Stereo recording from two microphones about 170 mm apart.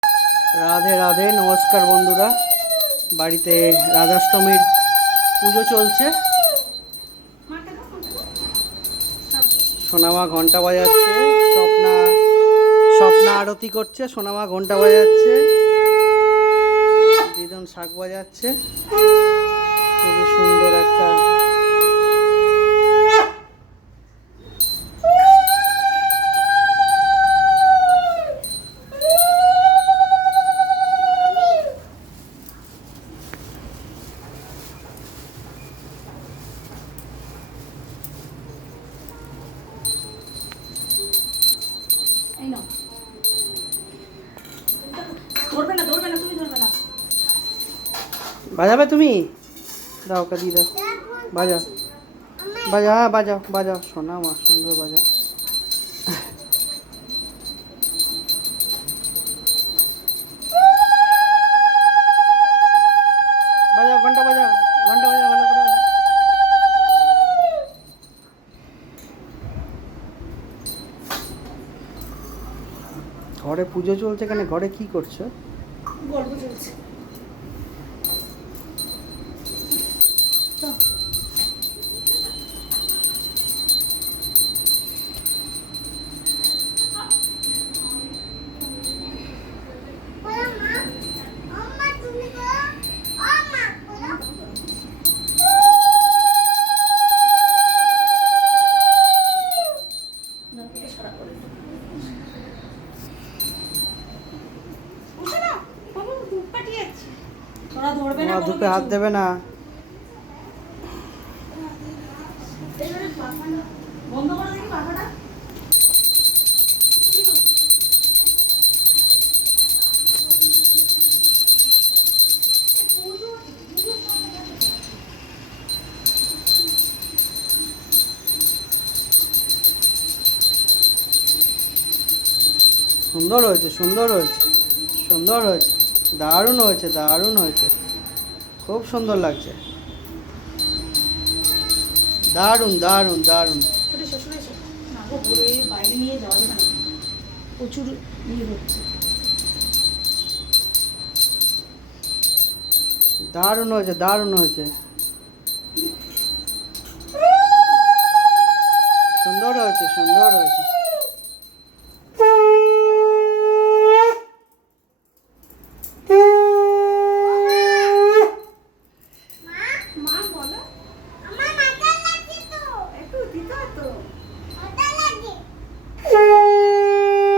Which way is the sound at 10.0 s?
5° right (ahead or behind).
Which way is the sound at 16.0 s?
20° right (ahead or behind).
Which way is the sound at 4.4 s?
Centre (ahead or behind).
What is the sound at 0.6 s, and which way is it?
Speech, 10° right (ahead or behind).